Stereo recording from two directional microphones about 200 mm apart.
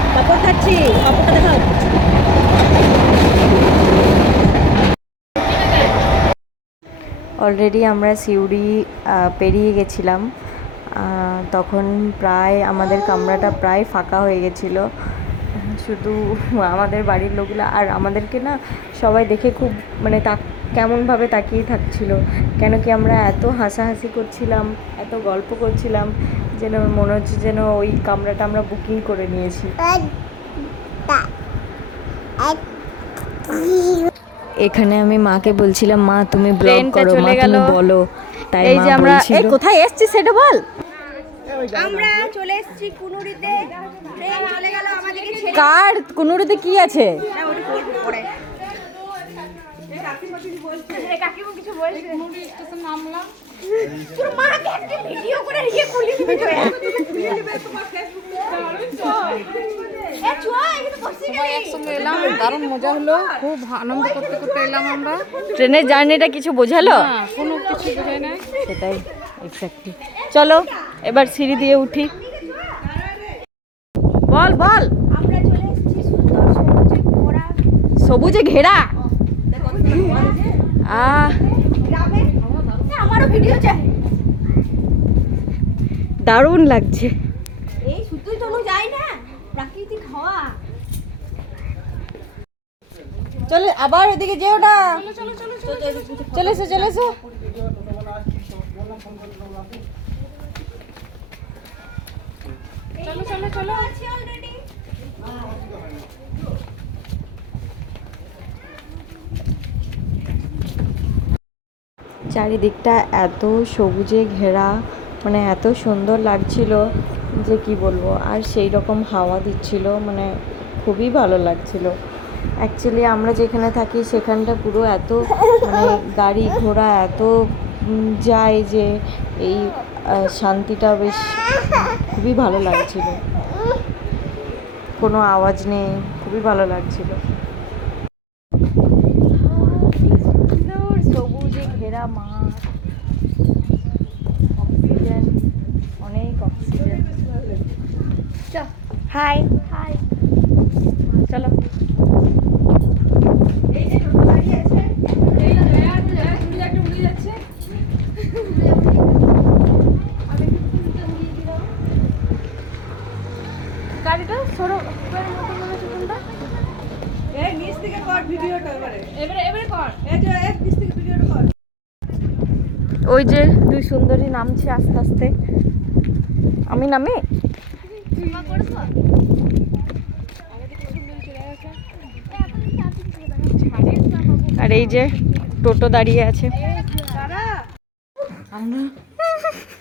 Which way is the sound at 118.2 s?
30° left (ahead or behind).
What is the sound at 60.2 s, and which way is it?
A child's voice, centre (ahead or behind).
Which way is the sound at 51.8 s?
5° right (ahead or behind).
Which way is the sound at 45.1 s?
20° right (ahead or behind).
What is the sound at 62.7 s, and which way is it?
A child's voice, 20° right (ahead or behind).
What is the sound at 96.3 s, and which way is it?
Speech, 20° right (ahead or behind).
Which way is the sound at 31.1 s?
10° left (ahead or behind).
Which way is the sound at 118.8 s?
45° left (ahead or behind).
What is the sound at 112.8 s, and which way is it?
Speech, 35° left (ahead or behind).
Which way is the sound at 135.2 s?
15° left (ahead or behind).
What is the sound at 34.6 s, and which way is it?
Speech, 60° left (ahead or behind).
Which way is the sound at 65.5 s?
Centre (ahead or behind).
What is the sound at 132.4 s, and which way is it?
A woman's voice, 25° left (ahead or behind).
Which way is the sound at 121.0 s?
25° left (ahead or behind).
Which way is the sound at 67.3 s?
20° right (ahead or behind).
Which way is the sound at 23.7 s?
25° left (ahead or behind).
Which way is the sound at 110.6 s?
5° left (ahead or behind).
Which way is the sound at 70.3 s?
15° right (ahead or behind).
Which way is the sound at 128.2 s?
30° left (ahead or behind).